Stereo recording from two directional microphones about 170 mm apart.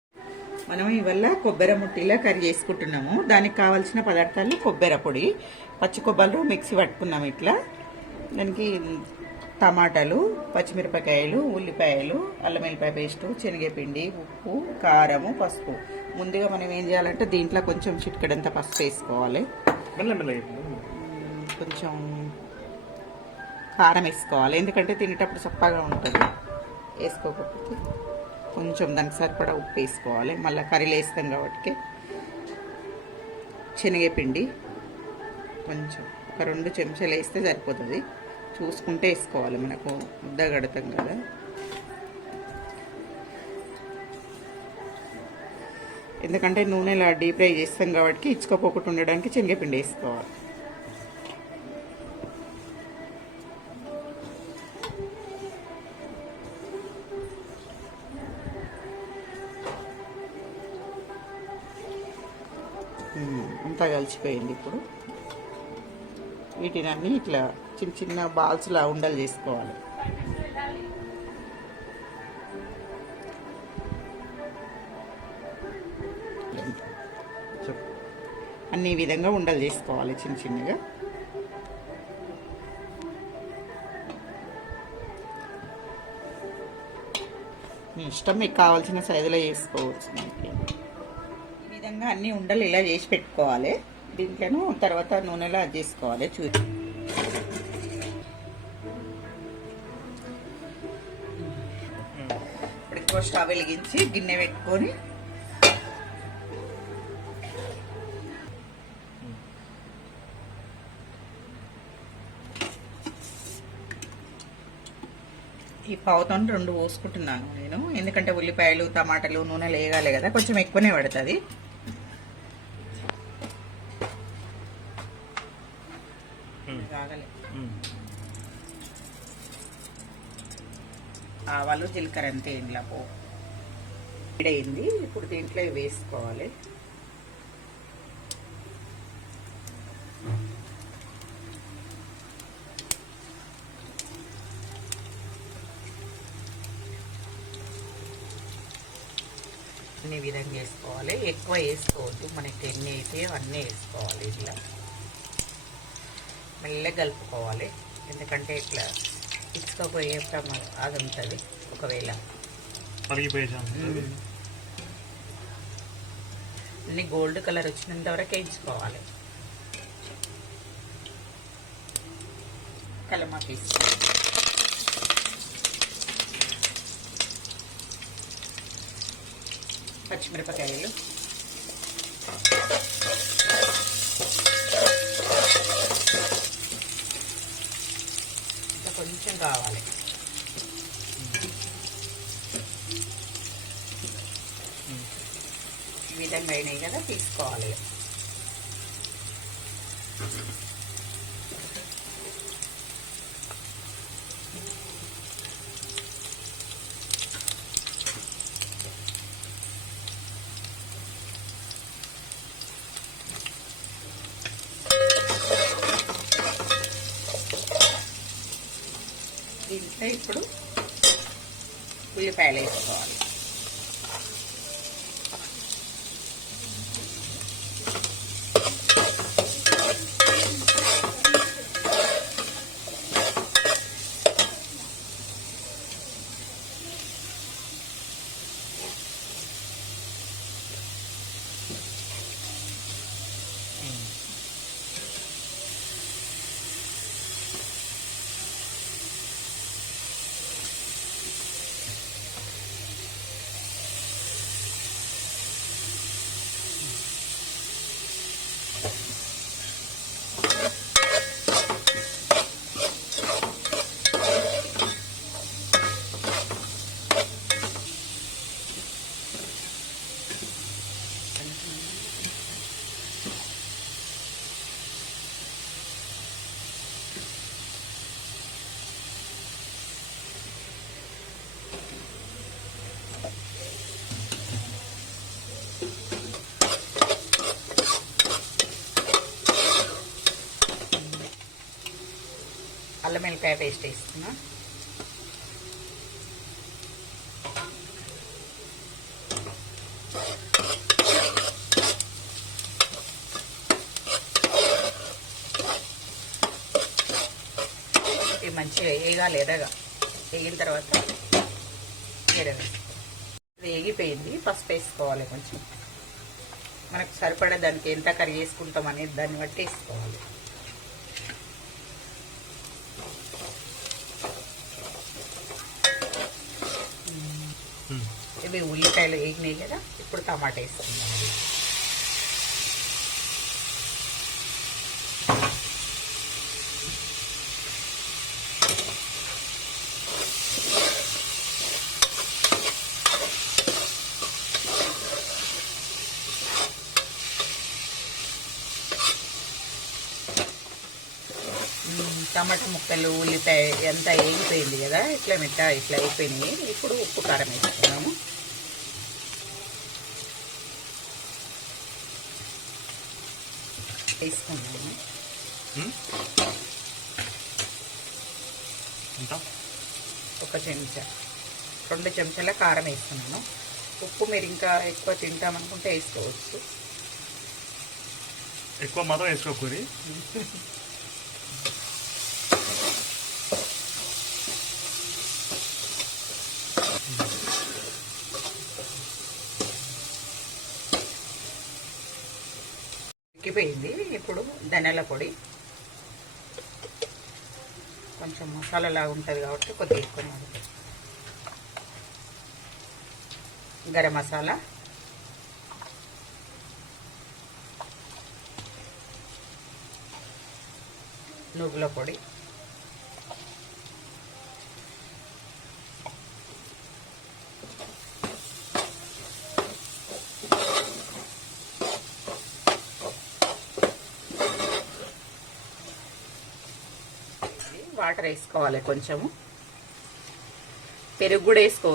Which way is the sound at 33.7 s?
55° right (ahead or behind).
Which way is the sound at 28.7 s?
60° right (ahead or behind).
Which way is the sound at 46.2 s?
50° right (ahead or behind).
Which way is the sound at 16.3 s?
60° right (ahead or behind).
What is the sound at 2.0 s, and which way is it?
Speech, 75° right (ahead or behind).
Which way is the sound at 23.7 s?
50° right (ahead or behind).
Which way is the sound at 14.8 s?
60° right (ahead or behind).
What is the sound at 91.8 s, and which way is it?
A woman's voice, 35° right (ahead or behind).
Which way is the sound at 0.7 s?
55° right (ahead or behind).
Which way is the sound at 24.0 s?
55° right (ahead or behind).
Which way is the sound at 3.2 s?
85° right.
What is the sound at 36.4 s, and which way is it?
Speech, 55° right (ahead or behind).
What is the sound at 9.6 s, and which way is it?
Speech, 60° right (ahead or behind).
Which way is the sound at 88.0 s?
45° right (ahead or behind).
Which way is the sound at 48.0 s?
50° right (ahead or behind).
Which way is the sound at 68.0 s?
25° right (ahead or behind).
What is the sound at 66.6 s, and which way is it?
Speech, 40° right (ahead or behind).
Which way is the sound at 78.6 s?
50° right (ahead or behind).